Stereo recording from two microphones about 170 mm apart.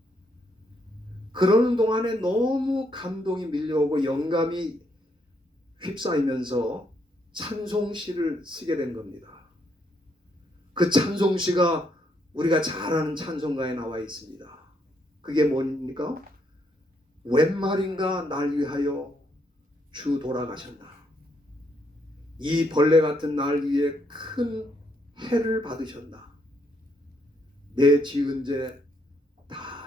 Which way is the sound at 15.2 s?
25° right (ahead or behind).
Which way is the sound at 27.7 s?
30° right (ahead or behind).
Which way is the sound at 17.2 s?
30° right (ahead or behind).